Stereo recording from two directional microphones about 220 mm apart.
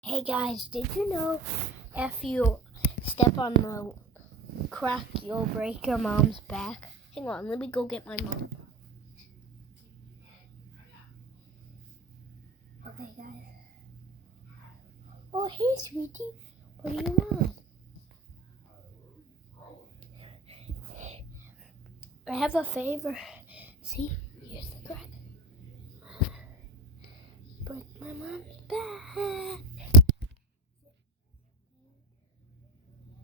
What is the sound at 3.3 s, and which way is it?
Speech, 15° left (ahead or behind).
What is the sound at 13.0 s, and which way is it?
A woman's voice, 40° right (ahead or behind).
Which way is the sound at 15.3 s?
20° right (ahead or behind).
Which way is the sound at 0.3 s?
5° right (ahead or behind).